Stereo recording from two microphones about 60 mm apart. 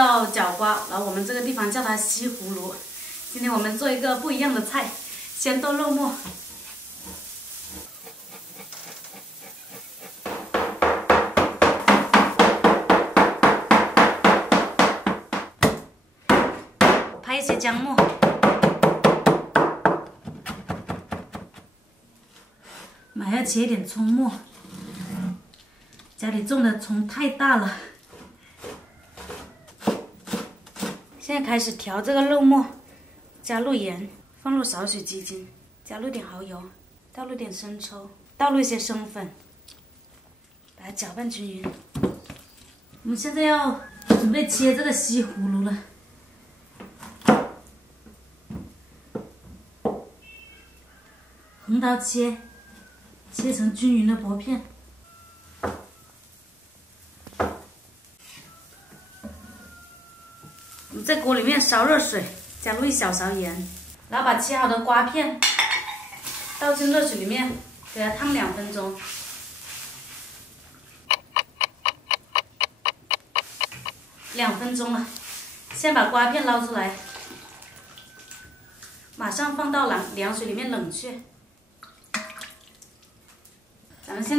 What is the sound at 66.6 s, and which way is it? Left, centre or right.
A woman's voice, centre.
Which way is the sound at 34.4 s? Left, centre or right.
Right.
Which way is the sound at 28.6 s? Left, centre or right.
Centre.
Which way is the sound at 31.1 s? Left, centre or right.
Centre.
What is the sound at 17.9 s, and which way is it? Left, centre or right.
Knock, centre.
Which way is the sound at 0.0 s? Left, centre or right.
Centre.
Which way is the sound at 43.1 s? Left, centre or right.
Centre.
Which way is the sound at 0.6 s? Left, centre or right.
Centre.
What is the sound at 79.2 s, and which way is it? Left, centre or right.
A woman's voice, centre.